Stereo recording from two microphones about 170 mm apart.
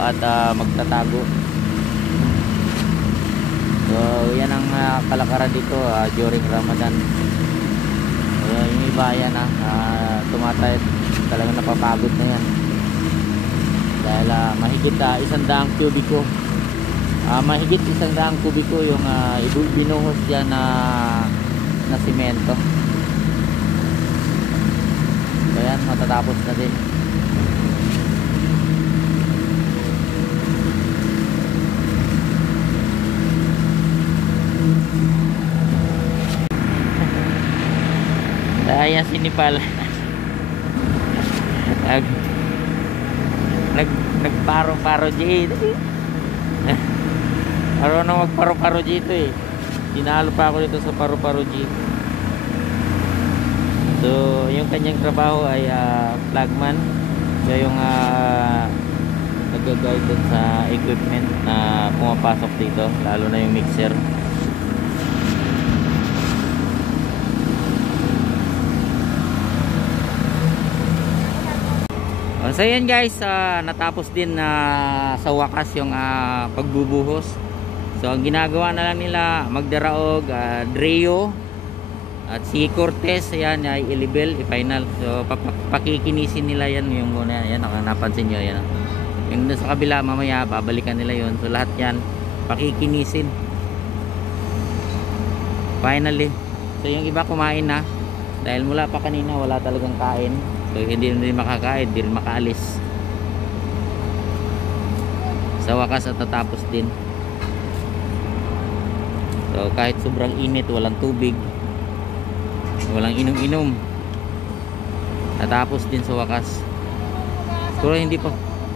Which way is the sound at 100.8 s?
Centre (ahead or behind).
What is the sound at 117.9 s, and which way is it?
Speech, 5° left (ahead or behind).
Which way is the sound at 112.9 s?
Centre (ahead or behind).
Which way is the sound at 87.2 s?
20° left (ahead or behind).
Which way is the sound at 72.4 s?
10° left (ahead or behind).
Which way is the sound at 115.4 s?
Centre (ahead or behind).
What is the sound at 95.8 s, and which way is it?
Speech, 10° left (ahead or behind).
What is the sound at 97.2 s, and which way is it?
Speech, 5° left (ahead or behind).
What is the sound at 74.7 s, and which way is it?
Speech, 25° left (ahead or behind).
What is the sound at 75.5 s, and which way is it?
Speech, 10° left (ahead or behind).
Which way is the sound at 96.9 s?
30° left (ahead or behind).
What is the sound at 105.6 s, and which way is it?
Speech, centre (ahead or behind).